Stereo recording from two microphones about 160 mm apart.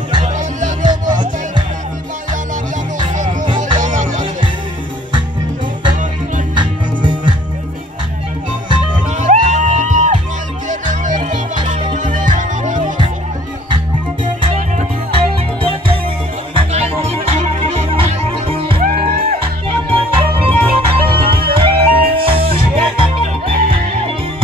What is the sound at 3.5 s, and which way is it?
Music, 50° right (ahead or behind).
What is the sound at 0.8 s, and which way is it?
Music, 30° right (ahead or behind).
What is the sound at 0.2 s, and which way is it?
Music, 50° right (ahead or behind).